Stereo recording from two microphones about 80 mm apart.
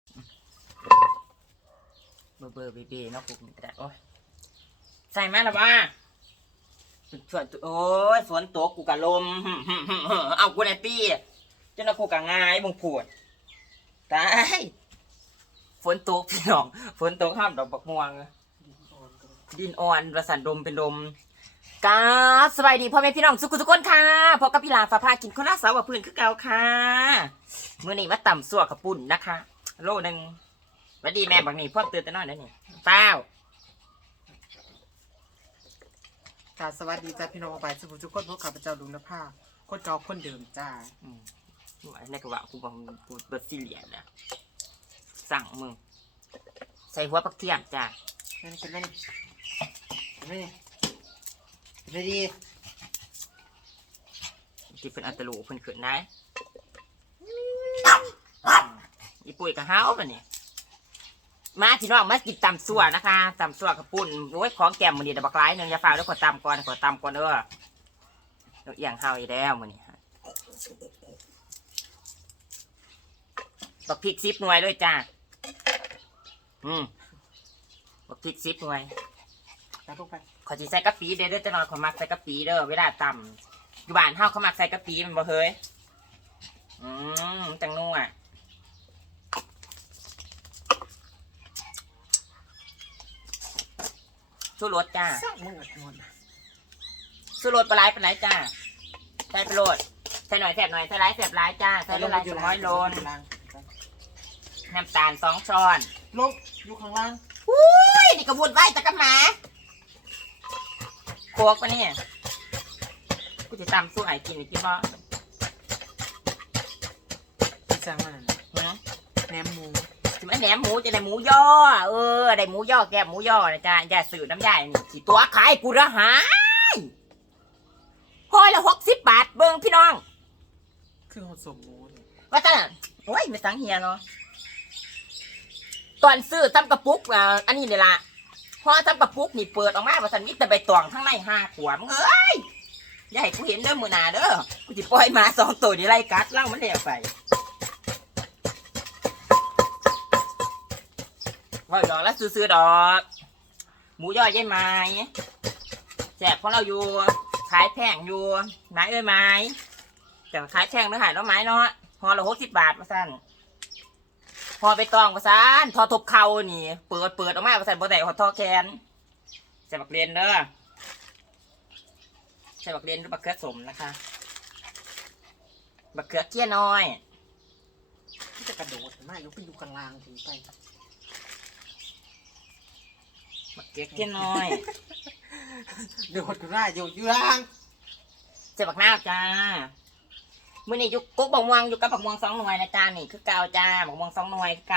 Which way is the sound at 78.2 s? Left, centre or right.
Right.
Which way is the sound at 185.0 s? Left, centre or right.
Right.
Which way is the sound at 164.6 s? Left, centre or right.
Right.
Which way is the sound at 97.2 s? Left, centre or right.
Right.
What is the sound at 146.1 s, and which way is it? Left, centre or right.
Speech, right.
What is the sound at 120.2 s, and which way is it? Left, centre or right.
Speech, right.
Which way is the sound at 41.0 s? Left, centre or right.
Right.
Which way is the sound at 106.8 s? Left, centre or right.
Right.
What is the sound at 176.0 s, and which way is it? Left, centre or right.
Speech, right.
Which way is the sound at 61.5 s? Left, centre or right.
Right.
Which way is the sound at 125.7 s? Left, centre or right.
Right.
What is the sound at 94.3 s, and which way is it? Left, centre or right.
Scissors, right.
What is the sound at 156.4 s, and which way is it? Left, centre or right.
Speech, right.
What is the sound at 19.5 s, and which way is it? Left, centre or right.
Speech, right.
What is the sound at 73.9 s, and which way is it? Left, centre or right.
Speech, right.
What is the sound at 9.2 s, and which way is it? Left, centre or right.
Speech, centre.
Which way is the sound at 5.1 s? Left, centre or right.
Right.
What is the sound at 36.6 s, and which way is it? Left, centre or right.
Speech, right.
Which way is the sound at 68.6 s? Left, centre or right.
Right.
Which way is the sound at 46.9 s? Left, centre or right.
Right.